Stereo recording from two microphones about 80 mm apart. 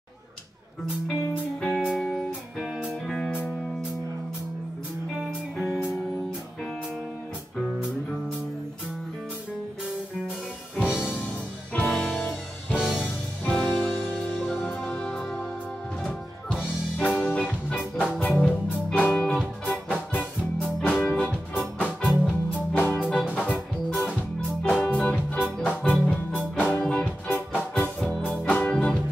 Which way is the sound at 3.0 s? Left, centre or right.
Centre.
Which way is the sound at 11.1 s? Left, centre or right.
Centre.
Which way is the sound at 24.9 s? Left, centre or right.
Centre.